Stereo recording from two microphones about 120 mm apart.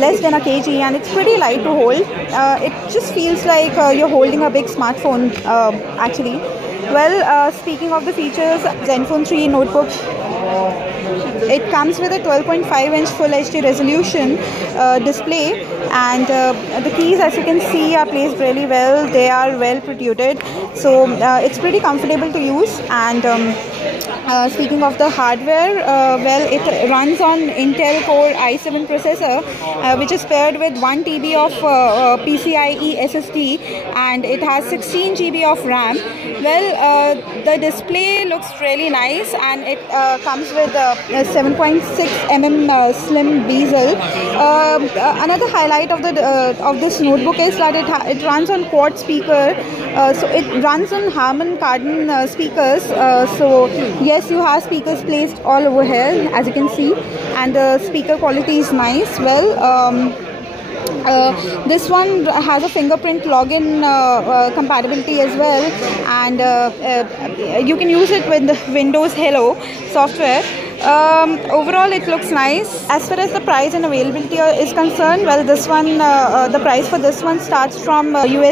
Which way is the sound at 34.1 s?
40° left (ahead or behind).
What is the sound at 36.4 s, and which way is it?
Speech, 50° left (ahead or behind).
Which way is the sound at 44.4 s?
50° left (ahead or behind).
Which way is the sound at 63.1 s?
45° left (ahead or behind).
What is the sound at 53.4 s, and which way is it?
A woman's voice, 20° left (ahead or behind).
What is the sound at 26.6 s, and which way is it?
A woman's voice, 50° left (ahead or behind).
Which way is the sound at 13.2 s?
25° left (ahead or behind).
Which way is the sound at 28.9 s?
55° left (ahead or behind).